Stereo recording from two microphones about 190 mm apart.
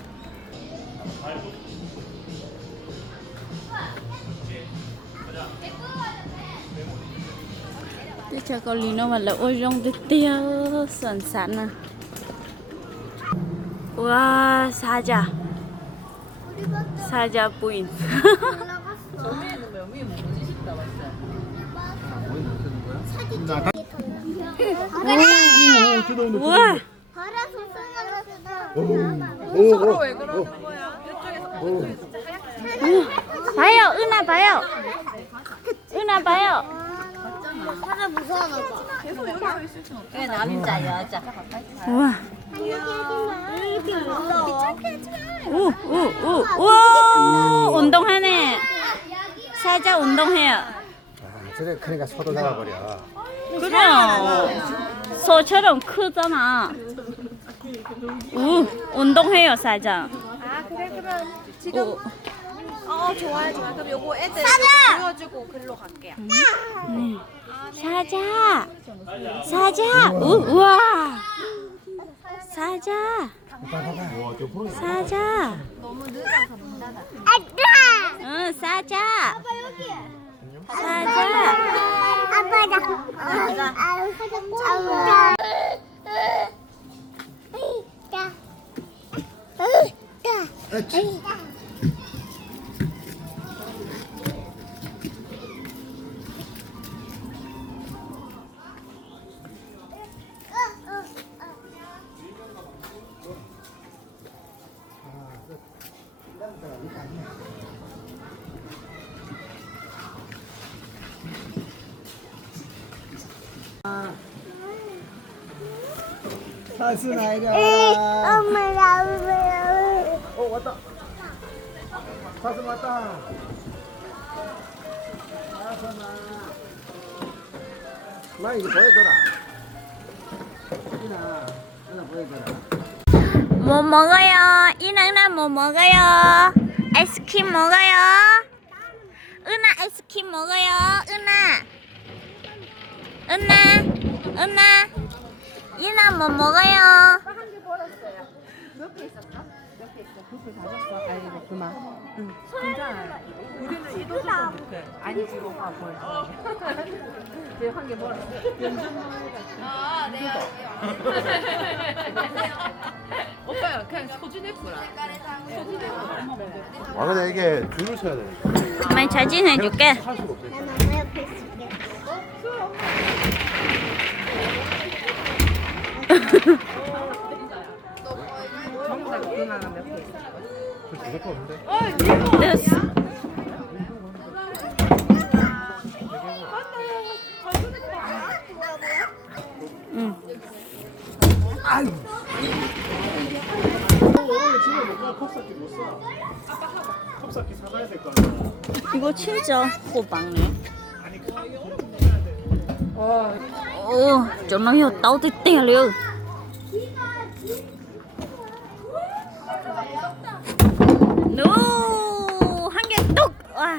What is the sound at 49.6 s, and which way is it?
A woman's voice, 10° left (ahead or behind).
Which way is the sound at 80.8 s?
5° left (ahead or behind).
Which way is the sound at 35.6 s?
5° right (ahead or behind).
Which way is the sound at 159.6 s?
20° left (ahead or behind).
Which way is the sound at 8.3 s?
15° right (ahead or behind).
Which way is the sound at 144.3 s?
30° right (ahead or behind).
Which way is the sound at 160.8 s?
Centre (ahead or behind).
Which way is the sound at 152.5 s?
Centre (ahead or behind).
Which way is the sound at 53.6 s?
5° left (ahead or behind).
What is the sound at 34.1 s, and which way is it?
Speech, 10° right (ahead or behind).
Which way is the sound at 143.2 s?
25° right (ahead or behind).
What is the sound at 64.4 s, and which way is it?
A child's voice, centre (ahead or behind).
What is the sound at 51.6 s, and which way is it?
A child's voice, 20° right (ahead or behind).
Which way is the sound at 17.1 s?
10° left (ahead or behind).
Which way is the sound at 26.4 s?
10° right (ahead or behind).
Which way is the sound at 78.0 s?
10° left (ahead or behind).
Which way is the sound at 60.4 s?
10° right (ahead or behind).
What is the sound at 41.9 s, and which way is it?
Speech, 15° left (ahead or behind).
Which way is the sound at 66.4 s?
20° right (ahead or behind).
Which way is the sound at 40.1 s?
Centre (ahead or behind).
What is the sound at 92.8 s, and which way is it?
Music, 65° left (ahead or behind).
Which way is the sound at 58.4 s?
5° left (ahead or behind).